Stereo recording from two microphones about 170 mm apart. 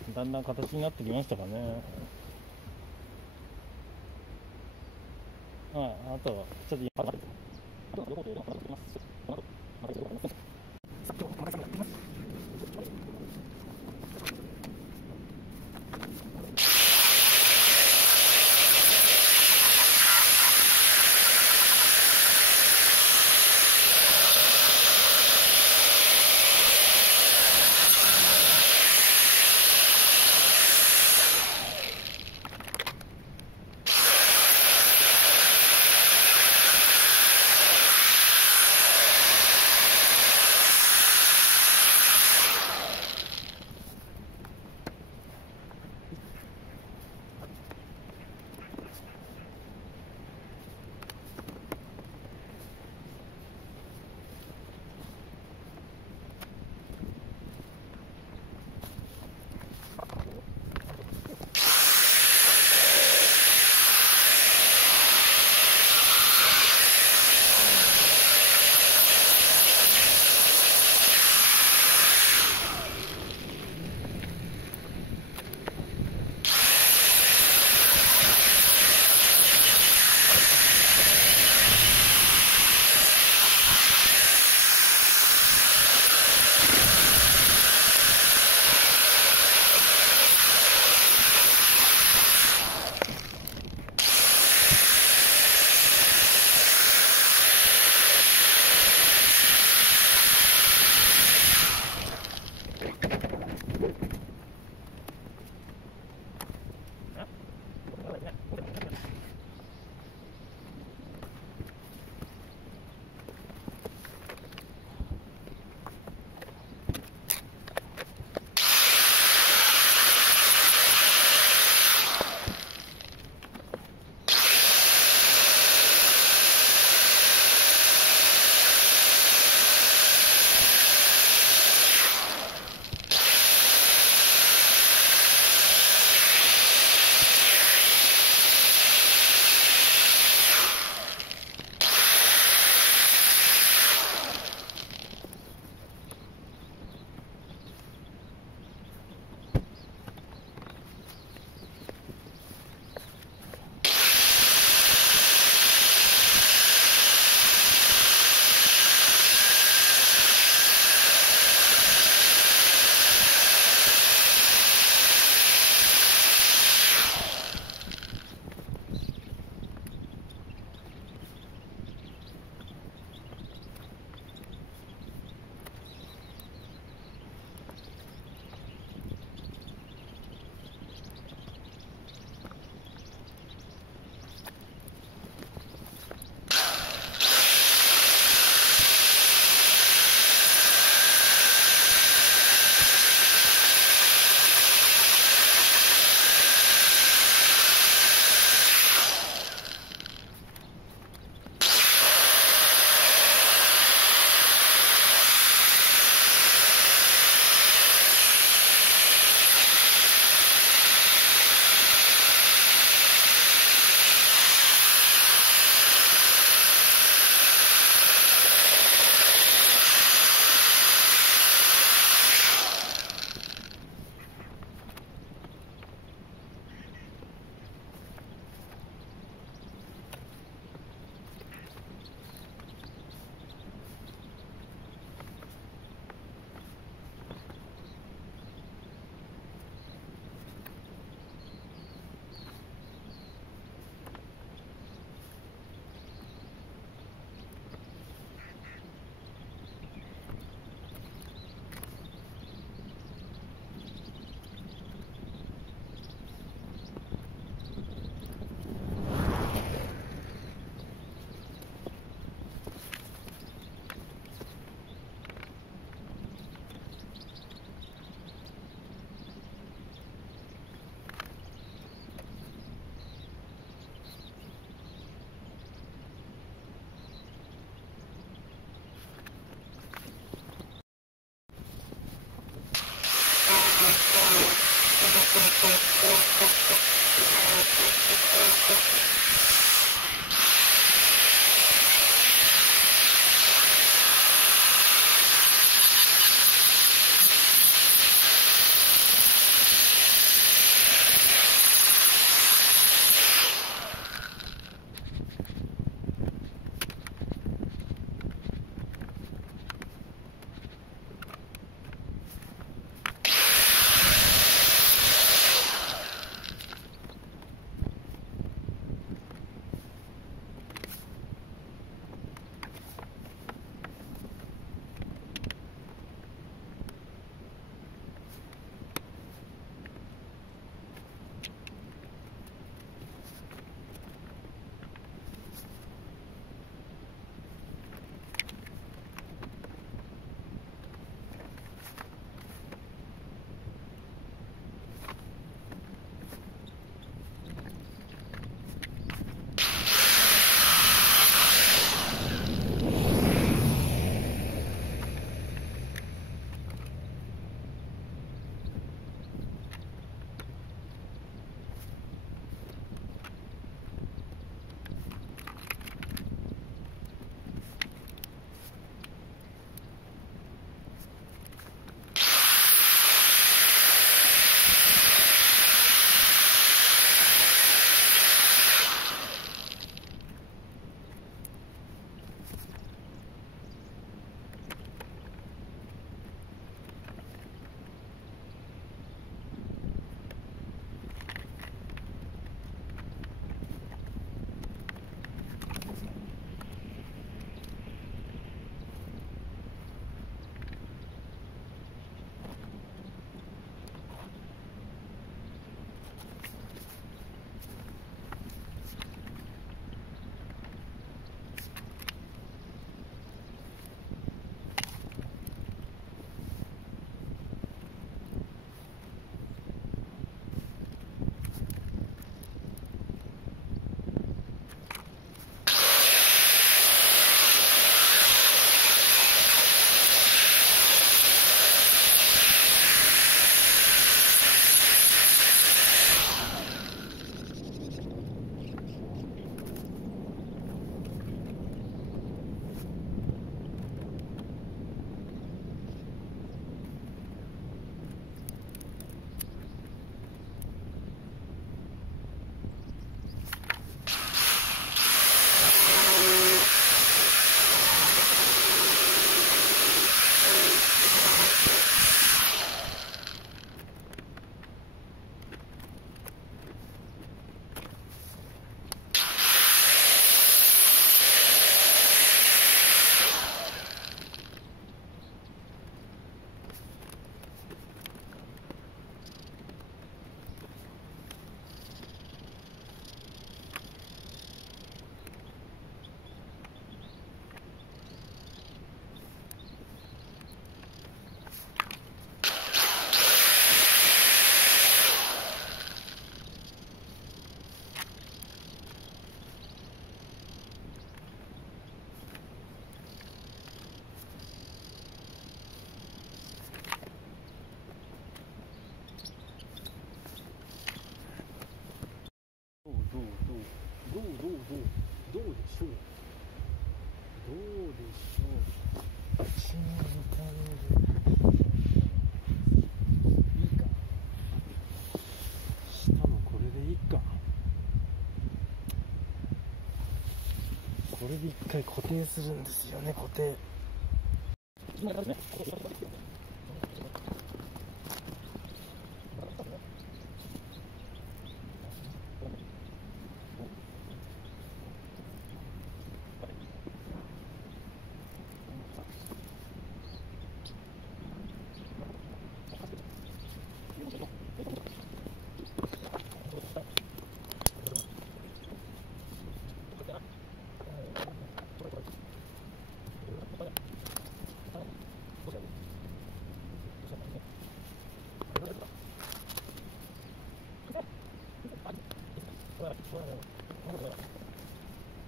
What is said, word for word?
だんだん形になってきましたかね。はい、あとはちょっと今 これで一回固定するんですよね、固定。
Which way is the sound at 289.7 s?
10° right (ahead or behind).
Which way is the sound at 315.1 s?
5° right (ahead or behind).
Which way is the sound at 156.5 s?
5° right (ahead or behind).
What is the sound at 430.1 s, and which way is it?
Hiss, 10° right (ahead or behind).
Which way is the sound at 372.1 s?
10° right (ahead or behind).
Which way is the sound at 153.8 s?
5° right (ahead or behind).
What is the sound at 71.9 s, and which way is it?
Hiss, 10° right (ahead or behind).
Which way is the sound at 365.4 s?
10° right (ahead or behind).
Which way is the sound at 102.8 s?
60° right (ahead or behind).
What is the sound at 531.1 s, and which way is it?
Speech, 45° right (ahead or behind).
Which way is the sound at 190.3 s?
5° right (ahead or behind).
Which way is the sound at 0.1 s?
25° right (ahead or behind).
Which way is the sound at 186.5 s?
5° right (ahead or behind).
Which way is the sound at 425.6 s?
10° right (ahead or behind).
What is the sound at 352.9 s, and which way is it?
Boat, 25° right (ahead or behind).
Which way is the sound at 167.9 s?
5° right (ahead or behind).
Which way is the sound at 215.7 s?
5° right (ahead or behind).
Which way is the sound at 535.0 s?
30° right (ahead or behind).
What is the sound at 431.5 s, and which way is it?
Hiss, 10° right (ahead or behind).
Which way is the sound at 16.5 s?
10° right (ahead or behind).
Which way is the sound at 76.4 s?
10° right (ahead or behind).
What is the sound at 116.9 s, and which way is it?
Rub, 5° right (ahead or behind).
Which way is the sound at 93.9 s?
15° right (ahead or behind).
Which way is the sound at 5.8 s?
35° right (ahead or behind).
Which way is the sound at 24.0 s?
10° right (ahead or behind).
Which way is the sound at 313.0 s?
10° right (ahead or behind).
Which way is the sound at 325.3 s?
15° right (ahead or behind).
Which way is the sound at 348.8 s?
10° right (ahead or behind).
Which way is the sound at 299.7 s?
10° right (ahead or behind).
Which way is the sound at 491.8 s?
10° right (ahead or behind).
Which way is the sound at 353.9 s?
45° left (ahead or behind).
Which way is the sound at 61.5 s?
15° right (ahead or behind).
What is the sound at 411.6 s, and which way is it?
Vehicle, 10° right (ahead or behind).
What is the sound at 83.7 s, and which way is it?
Steam, 10° right (ahead or behind).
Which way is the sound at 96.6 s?
15° right (ahead or behind).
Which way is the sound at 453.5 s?
10° right (ahead or behind).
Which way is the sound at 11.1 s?
15° right (ahead or behind).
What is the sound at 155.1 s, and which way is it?
Steam, 5° right (ahead or behind).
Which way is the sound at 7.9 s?
30° right (ahead or behind).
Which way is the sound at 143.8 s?
10° right (ahead or behind).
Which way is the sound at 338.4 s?
10° right (ahead or behind).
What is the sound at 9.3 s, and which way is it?
Speech, 30° right (ahead or behind).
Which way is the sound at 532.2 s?
20° right (ahead or behind).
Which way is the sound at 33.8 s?
10° right (ahead or behind).